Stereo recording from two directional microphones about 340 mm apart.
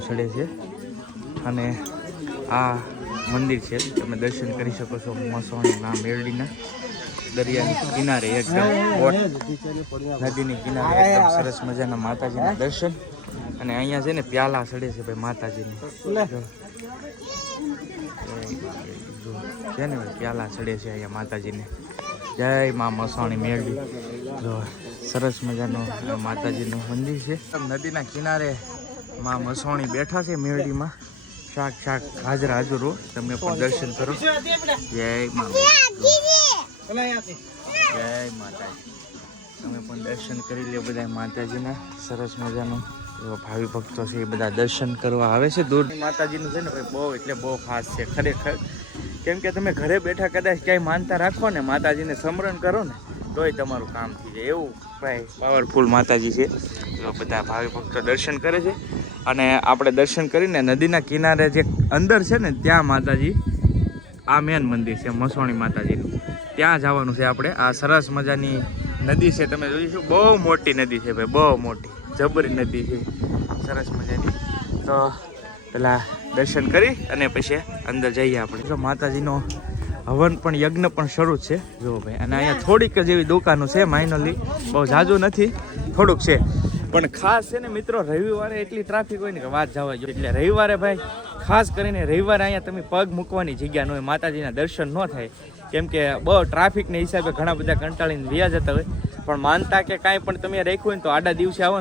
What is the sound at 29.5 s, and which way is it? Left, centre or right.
Speech, centre.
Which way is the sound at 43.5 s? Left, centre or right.
Centre.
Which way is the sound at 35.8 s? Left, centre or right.
Centre.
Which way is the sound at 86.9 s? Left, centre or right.
Right.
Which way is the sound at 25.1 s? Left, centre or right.
Centre.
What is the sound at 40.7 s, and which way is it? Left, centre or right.
Speech, centre.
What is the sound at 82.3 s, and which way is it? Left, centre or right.
Speech, centre.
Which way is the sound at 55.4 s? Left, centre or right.
Right.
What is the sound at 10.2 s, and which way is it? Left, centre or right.
A man's voice, centre.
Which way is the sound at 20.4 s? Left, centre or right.
Centre.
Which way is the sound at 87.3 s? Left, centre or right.
Centre.